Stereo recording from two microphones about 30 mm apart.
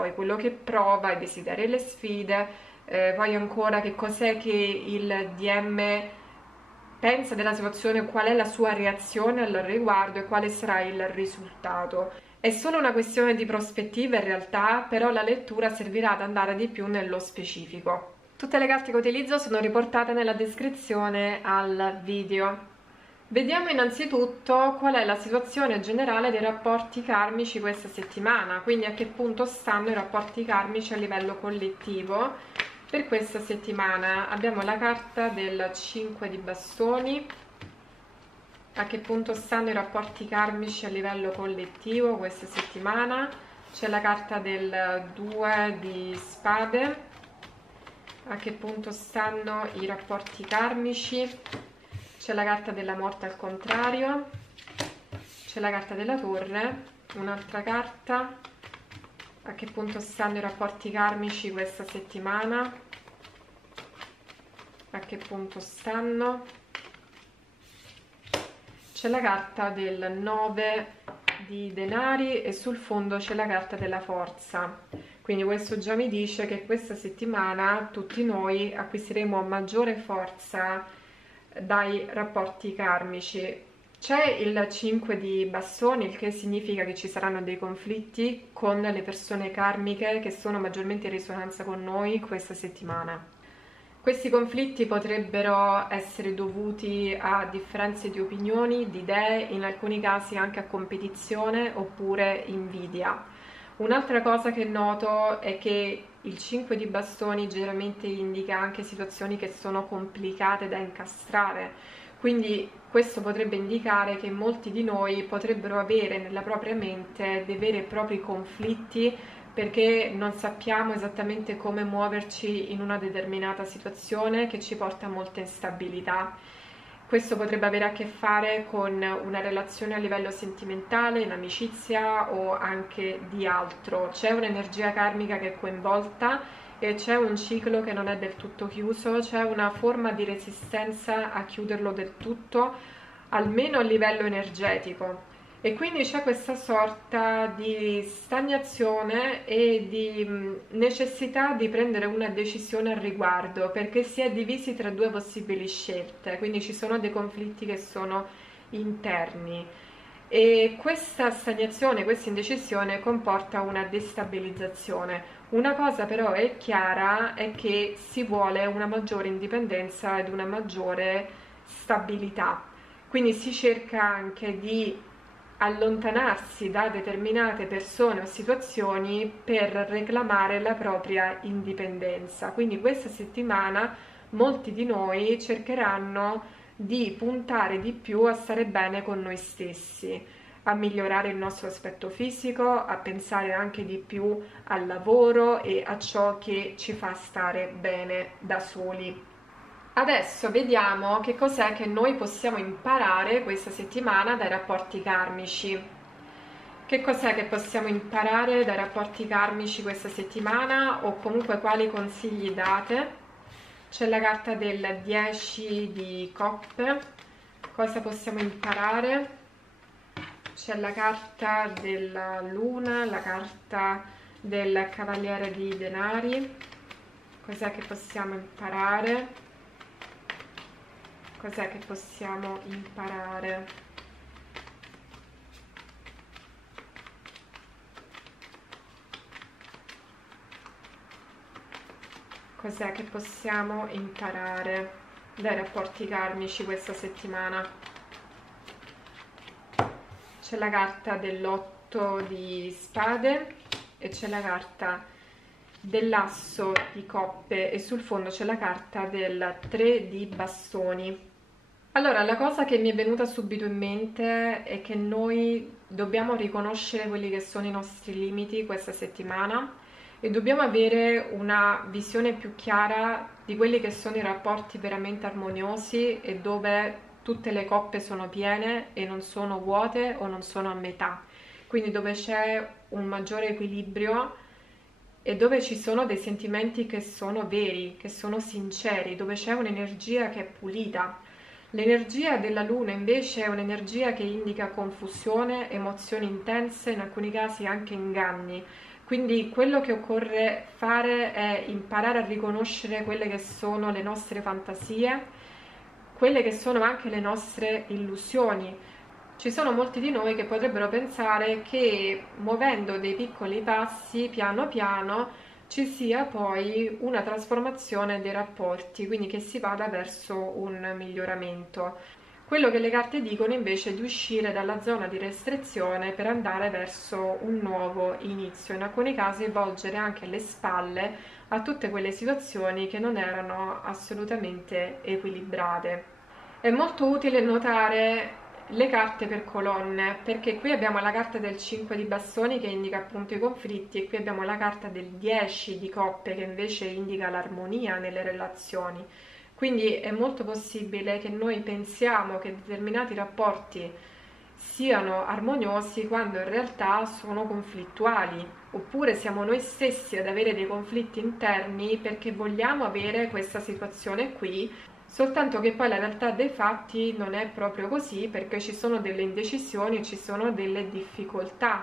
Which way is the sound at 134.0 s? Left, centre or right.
Right.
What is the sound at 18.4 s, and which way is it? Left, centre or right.
A woman's voice, right.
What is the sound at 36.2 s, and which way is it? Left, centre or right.
A woman's voice, centre.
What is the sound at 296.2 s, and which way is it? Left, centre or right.
A woman's voice, centre.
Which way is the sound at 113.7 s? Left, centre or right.
Centre.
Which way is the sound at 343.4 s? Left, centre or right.
Right.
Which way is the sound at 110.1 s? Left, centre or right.
Right.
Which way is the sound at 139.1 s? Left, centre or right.
Right.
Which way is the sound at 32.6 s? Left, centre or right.
Right.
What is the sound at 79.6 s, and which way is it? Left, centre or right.
Speech, right.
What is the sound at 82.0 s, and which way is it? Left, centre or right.
A woman's voice, centre.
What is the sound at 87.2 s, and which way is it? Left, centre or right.
A woman's voice, centre.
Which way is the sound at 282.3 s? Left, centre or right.
Centre.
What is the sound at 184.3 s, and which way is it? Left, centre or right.
A woman's voice, right.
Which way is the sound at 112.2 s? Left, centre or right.
Right.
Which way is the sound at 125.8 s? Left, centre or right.
Centre.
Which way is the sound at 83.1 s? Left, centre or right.
Right.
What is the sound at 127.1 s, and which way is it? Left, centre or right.
A woman's voice, right.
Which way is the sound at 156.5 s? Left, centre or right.
Right.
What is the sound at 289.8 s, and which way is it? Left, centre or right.
A woman's voice, right.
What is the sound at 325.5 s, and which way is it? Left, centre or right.
A woman's voice, centre.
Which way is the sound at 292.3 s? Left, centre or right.
Centre.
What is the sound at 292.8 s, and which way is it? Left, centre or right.
A woman's voice, right.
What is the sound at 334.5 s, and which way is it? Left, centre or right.
A woman's voice, centre.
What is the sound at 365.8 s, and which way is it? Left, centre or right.
A woman's voice, centre.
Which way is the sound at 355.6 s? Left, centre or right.
Right.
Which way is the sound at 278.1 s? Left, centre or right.
Right.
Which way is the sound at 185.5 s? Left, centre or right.
Centre.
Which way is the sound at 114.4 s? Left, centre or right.
Right.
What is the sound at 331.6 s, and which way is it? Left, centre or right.
A woman's voice, right.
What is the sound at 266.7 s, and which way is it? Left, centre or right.
Speech, right.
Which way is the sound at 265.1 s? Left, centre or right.
Right.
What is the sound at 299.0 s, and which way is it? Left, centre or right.
A woman's voice, right.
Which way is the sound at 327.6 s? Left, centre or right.
Centre.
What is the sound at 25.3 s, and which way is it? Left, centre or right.
A woman's voice, right.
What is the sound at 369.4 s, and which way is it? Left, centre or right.
A woman's voice, right.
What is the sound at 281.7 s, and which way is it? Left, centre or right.
A woman's voice, right.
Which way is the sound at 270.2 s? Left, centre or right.
Right.